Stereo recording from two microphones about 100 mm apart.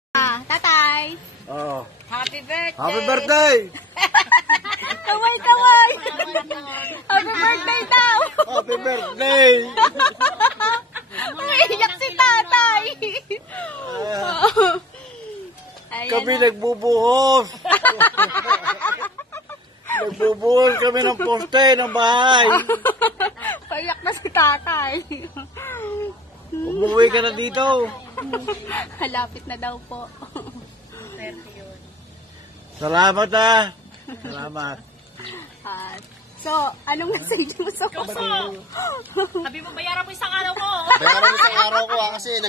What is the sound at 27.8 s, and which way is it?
Speech, 20° left (ahead or behind).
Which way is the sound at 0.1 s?
25° left (ahead or behind).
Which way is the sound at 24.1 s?
30° left (ahead or behind).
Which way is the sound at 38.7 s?
30° left (ahead or behind).